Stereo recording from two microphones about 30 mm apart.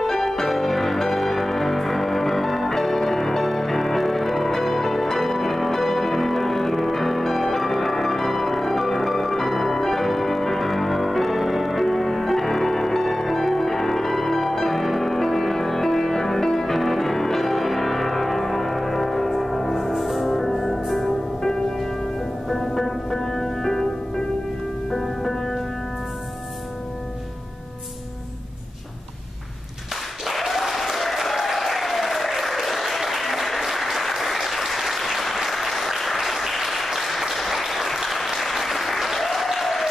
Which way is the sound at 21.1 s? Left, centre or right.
Centre.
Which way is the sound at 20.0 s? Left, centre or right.
Centre.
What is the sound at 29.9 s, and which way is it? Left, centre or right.
Applause, centre.